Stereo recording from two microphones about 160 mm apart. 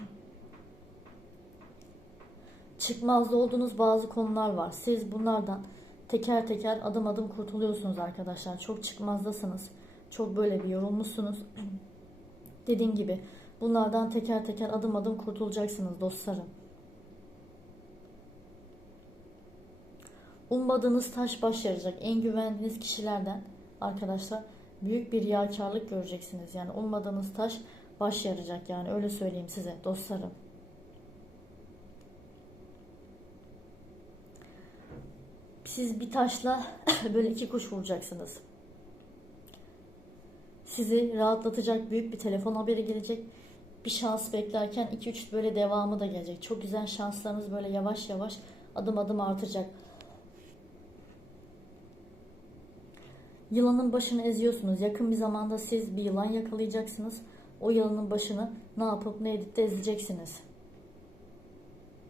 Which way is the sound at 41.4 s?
15° left (ahead or behind).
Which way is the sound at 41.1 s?
15° left (ahead or behind).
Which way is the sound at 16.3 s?
15° left (ahead or behind).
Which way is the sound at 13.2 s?
15° right (ahead or behind).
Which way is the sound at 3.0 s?
15° left (ahead or behind).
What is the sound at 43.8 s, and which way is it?
A woman's voice, 25° left (ahead or behind).